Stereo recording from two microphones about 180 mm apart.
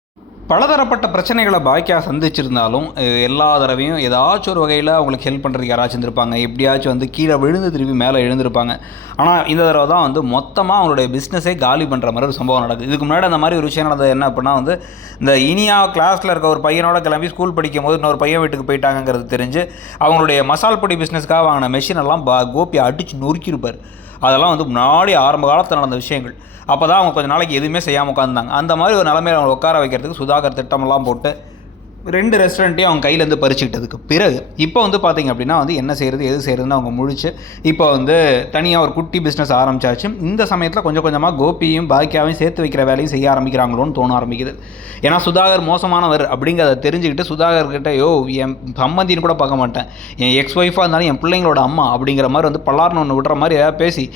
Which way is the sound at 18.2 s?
10° left (ahead or behind).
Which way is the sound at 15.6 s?
15° left (ahead or behind).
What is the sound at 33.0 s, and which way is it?
A man's voice, 10° left (ahead or behind).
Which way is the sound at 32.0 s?
40° left (ahead or behind).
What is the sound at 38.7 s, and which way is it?
Speech, 20° left (ahead or behind).